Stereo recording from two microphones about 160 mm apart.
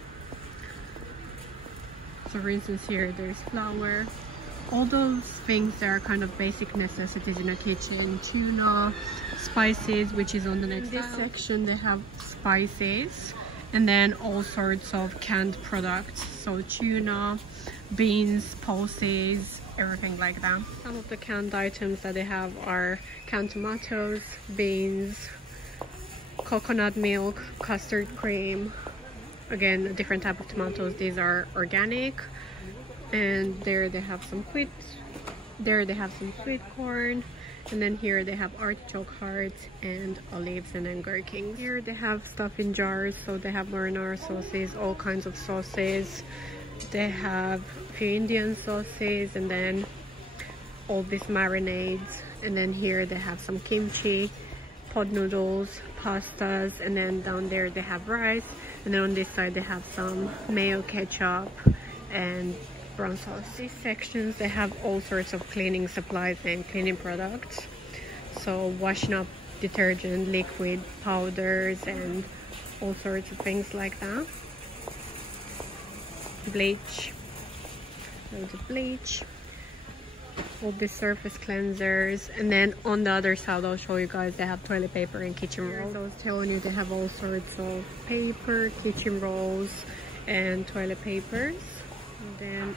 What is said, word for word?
So for instance here, there's flour, all those things that are kind of basic necessities in a kitchen, tuna, spices, which is on the next. In this section they have spices and then all sorts of canned products, so tuna, beans, pulses, everything like that. Some of the canned items that they have are canned tomatoes, beans, coconut milk, custard cream, again a different type of tomatoes, these are organic. And there they have some sweet there they have some sweet corn, and then here they have artichoke hearts and olives and then gherkins. Here they have stuff in jars, so they have marinara sauces, all kinds of sauces. They have a few Indian sauces and then all these marinades. And then here they have some kimchi, pot noodles, pastas, and then down there they have rice, and then on this side they have some mayo, ketchup, and brown sauce. These sections they have all sorts of cleaning supplies and cleaning products, so washing up detergent, liquid, powders, and all sorts of things like that. Bleach, loads of bleach, all these surface cleansers, and then on the other side I'll show you guys they have toilet paper and kitchen rolls. So I was telling you they have all sorts of paper, kitchen rolls, and toilet papers. And then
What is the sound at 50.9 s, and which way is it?
A woman's voice, 10° right (ahead or behind).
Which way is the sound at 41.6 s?
20° right (ahead or behind).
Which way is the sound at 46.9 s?
5° right (ahead or behind).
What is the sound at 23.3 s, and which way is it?
Speech, centre (ahead or behind).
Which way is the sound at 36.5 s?
5° left (ahead or behind).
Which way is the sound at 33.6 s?
20° right (ahead or behind).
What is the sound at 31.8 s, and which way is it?
Speech, centre (ahead or behind).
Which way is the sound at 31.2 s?
25° right (ahead or behind).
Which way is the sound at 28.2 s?
15° right (ahead or behind).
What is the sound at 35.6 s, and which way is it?
Speech, 10° right (ahead or behind).